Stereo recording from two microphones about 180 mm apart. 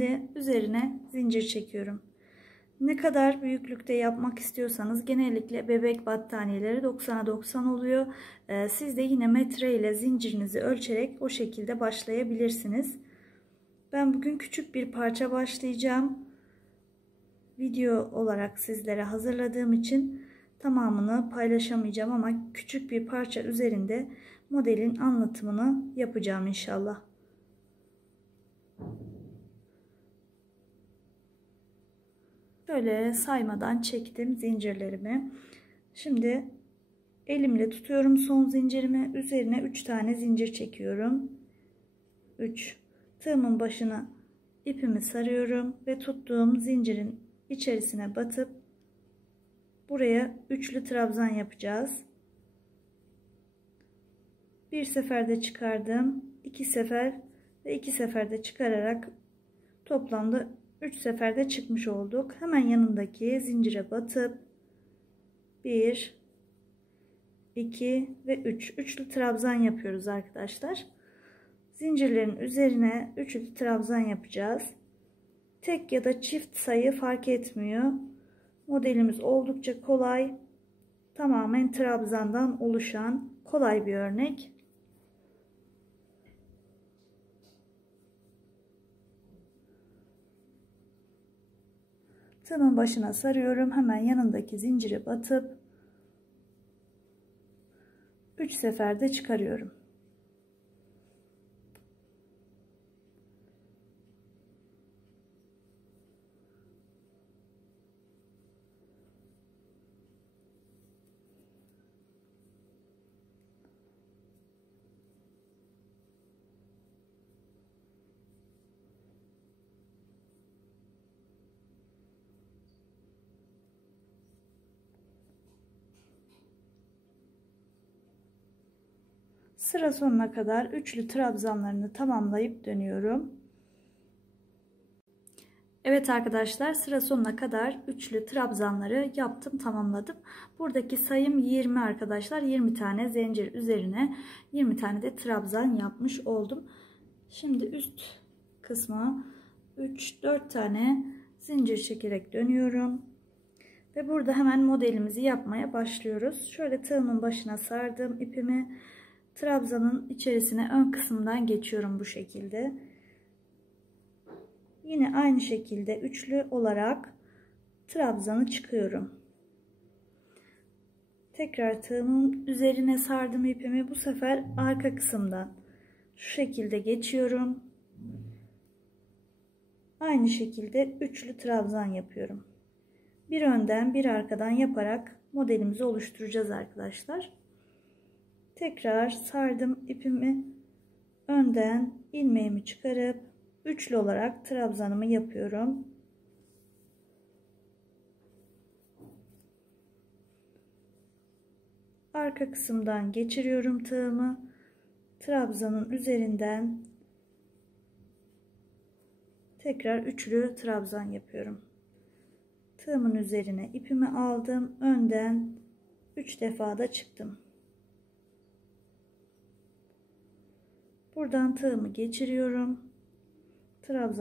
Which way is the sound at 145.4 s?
20° left (ahead or behind).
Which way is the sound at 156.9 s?
10° left (ahead or behind).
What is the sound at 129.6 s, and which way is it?
A woman's voice, 10° left (ahead or behind).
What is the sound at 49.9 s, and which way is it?
A woman's voice, 5° left (ahead or behind).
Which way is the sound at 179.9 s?
15° left (ahead or behind).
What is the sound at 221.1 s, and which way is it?
A woman's voice, 10° left (ahead or behind).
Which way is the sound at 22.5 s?
Centre (ahead or behind).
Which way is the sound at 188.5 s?
15° left (ahead or behind).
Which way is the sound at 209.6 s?
10° left (ahead or behind).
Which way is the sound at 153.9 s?
10° left (ahead or behind).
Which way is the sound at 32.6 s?
Centre (ahead or behind).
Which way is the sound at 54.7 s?
10° left (ahead or behind).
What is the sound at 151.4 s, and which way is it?
A woman's voice, 15° left (ahead or behind).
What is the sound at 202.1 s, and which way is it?
A woman's voice, 10° left (ahead or behind).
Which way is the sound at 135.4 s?
Centre (ahead or behind).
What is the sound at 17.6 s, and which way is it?
A woman's voice, centre (ahead or behind).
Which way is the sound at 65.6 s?
5° left (ahead or behind).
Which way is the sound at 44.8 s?
10° left (ahead or behind).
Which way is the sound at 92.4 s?
15° left (ahead or behind).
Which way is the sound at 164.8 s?
10° left (ahead or behind).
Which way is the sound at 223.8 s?
10° left (ahead or behind).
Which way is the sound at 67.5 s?
10° left (ahead or behind).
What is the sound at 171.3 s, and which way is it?
Speech, 10° left (ahead or behind).